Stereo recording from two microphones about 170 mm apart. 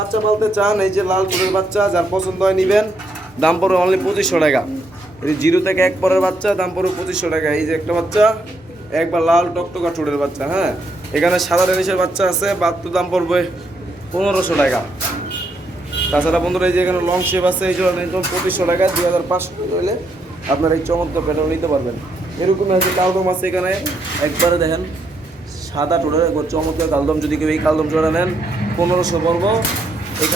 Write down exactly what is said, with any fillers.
বাচ্চা পালতে চান এই যে লাল পরের বাচ্চা যার পছন্দ হয় নেবেন, দাম পড়বে অনলি পঁচিশশো টাকা। এই জিরো থেকে এক পরের বাচ্চা দাম পড়বে পঁচিশশো টাকা। এই যে একটা বাচ্চা একবার লাল টকটকা ঠোঁটের বাচ্চা, হ্যাঁ এখানে সাদা ডেনিশের বাচ্চা আছে, বাচ্চার দাম পড়বে পনেরোশো টাকা। তাছাড়া বন্ধুরা এই যে এখানে লং শেপ আছে, এই জন্য পঁচিশশো টাকা, দুই হাজার পাঁচশো টাকা হলে আপনারা এই চমৎকার প্যাটার্ন নিতে পারবেন। এরকম আছে কালদম আছে এখানে, একবারে দেখেন সাদা ঠোঁটের চমৎকার কালদম, যদি কেউ এই কালদম জোড়া নেন পনেরোশো পড়বো।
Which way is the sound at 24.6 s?
20° right (ahead or behind).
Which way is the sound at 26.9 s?
10° right (ahead or behind).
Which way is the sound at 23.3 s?
10° right (ahead or behind).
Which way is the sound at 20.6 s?
15° right (ahead or behind).